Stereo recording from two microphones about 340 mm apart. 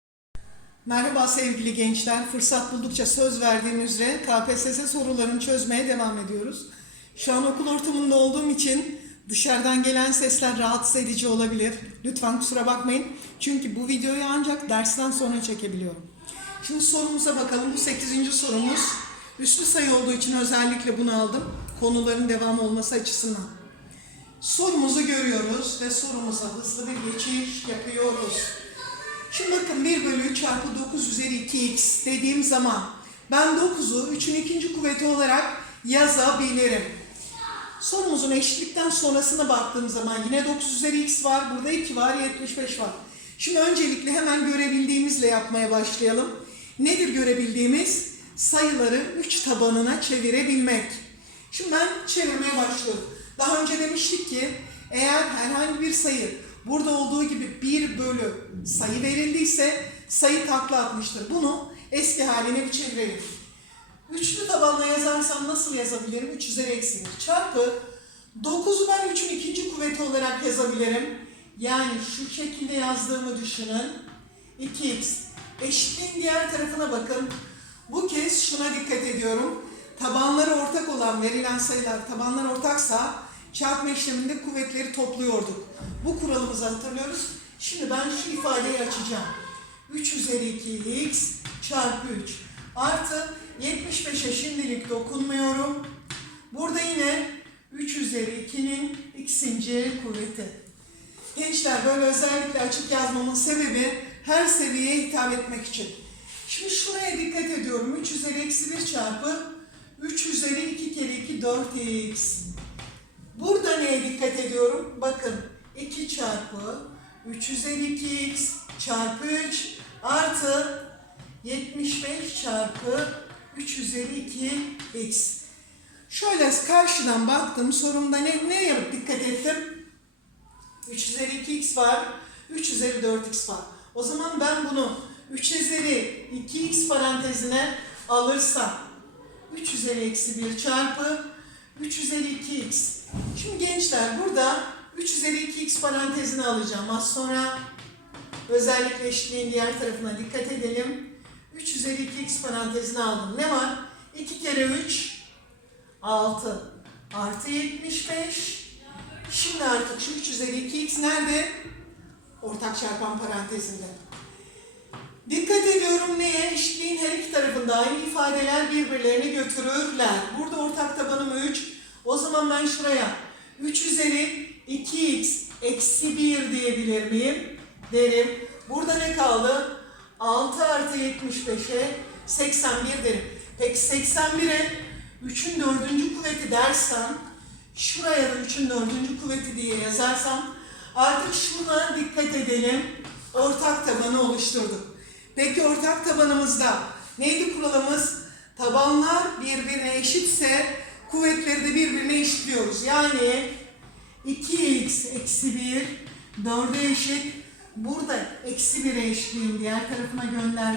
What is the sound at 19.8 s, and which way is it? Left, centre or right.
A woman's voice, left.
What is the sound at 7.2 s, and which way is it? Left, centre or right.
A woman's voice, left.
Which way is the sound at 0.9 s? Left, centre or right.
Left.